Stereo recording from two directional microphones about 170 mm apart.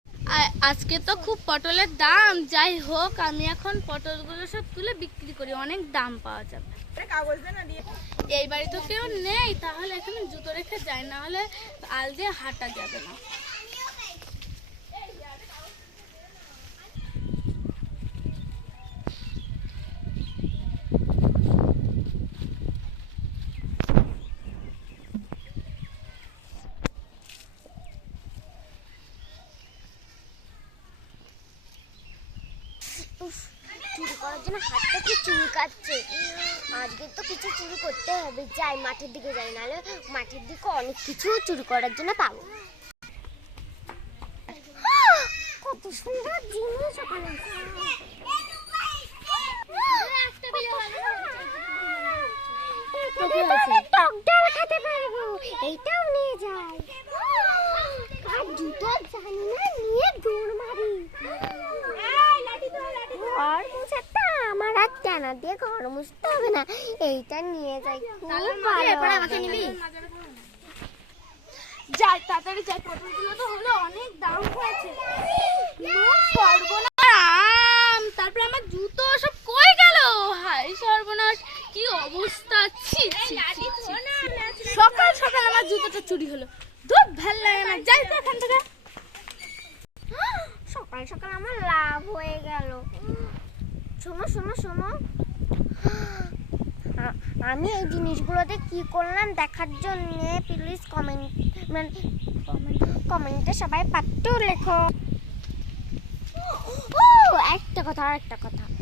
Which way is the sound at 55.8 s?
10° left (ahead or behind).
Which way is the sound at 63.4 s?
Centre (ahead or behind).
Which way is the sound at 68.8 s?
75° left (ahead or behind).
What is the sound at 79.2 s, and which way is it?
Children playing, centre (ahead or behind).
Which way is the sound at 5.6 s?
Centre (ahead or behind).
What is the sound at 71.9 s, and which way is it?
Speech, 5° left (ahead or behind).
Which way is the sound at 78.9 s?
15° left (ahead or behind).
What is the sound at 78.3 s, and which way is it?
Speech, 35° left (ahead or behind).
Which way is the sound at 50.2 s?
50° left (ahead or behind).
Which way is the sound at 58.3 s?
25° left (ahead or behind).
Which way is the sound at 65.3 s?
15° left (ahead or behind).